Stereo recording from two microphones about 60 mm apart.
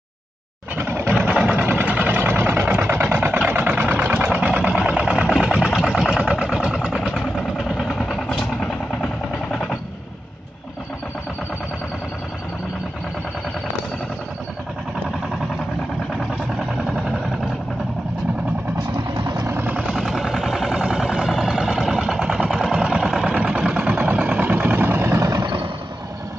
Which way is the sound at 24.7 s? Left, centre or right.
Right.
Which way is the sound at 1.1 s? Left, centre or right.
Right.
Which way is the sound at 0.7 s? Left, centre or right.
Right.